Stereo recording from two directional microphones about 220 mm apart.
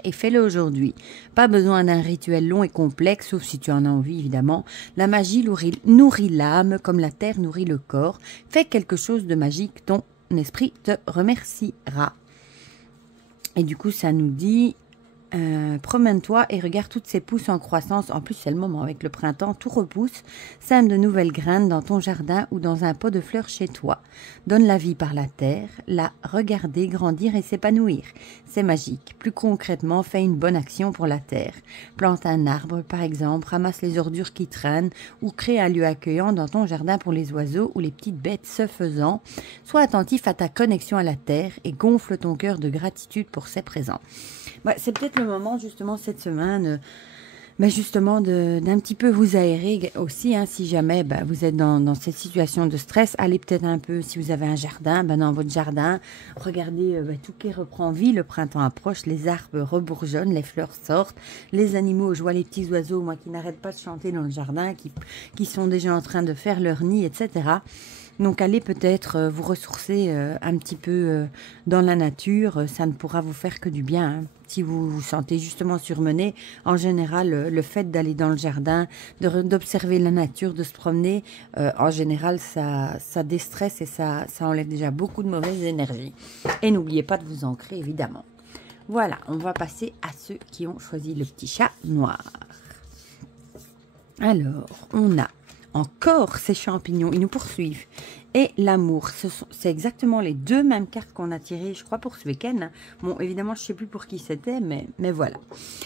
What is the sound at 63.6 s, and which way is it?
Speech, 15° right (ahead or behind).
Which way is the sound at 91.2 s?
35° right (ahead or behind).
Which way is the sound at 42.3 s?
45° right (ahead or behind).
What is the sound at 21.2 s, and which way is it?
A woman's voice, 40° right (ahead or behind).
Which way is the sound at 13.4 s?
45° right (ahead or behind).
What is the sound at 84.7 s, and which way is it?
Speech, 40° right (ahead or behind).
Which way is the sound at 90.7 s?
20° right (ahead or behind).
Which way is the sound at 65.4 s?
55° right (ahead or behind).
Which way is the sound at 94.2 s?
40° right (ahead or behind).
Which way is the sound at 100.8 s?
15° right (ahead or behind).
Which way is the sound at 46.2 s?
45° right (ahead or behind).